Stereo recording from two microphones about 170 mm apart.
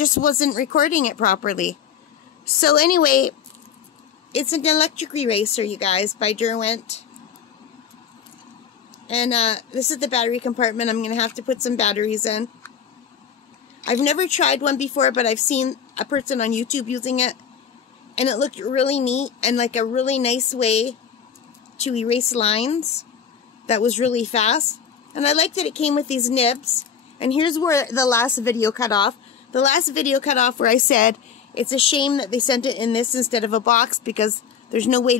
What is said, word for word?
just wasn't recording it properly. So anyway, it's an electric eraser, you guys, by Derwent. And uh, this is the battery compartment. I'm going to have to put some batteries in. I've never tried one before, but I've seen a person on YouTube using it. And it looked really neat and like a really nice way to erase lines that was really fast. And I like that it came with these nibs. And here's where the last video cut off. The last video cut off where I said it's a shame that they sent it in this instead of a box because there's no way to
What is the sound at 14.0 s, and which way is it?
Speech, 40° left (ahead or behind).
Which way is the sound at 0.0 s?
55° left (ahead or behind).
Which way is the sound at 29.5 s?
45° left (ahead or behind).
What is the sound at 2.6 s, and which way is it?
A woman's voice, 60° left (ahead or behind).